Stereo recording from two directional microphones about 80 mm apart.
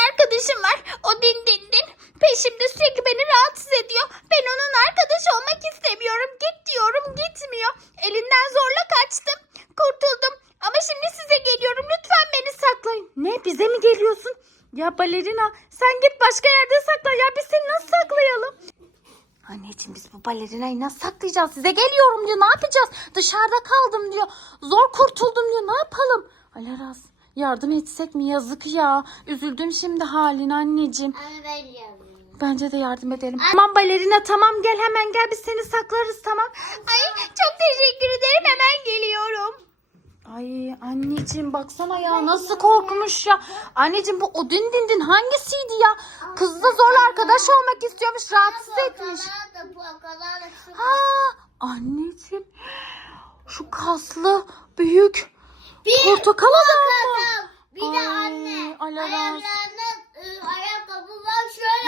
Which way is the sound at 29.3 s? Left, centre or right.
Right.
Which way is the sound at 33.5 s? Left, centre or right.
Centre.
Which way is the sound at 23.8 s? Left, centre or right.
Right.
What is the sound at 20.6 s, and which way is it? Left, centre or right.
A child's voice, right.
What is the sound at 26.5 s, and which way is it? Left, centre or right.
Speech, right.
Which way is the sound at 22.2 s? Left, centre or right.
Right.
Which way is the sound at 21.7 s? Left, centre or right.
Right.